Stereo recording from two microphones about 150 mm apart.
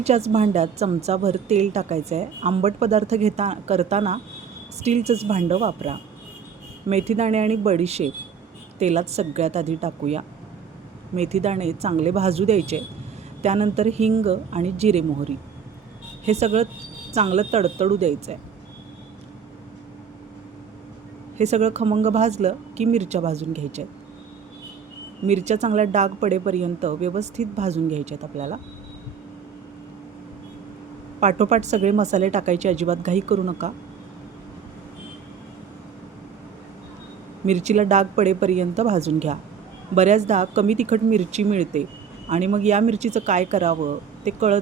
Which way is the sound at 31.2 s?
50° right (ahead or behind).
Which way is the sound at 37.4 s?
50° right (ahead or behind).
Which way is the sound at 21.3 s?
45° right (ahead or behind).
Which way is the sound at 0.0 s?
45° right (ahead or behind).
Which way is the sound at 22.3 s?
50° right (ahead or behind).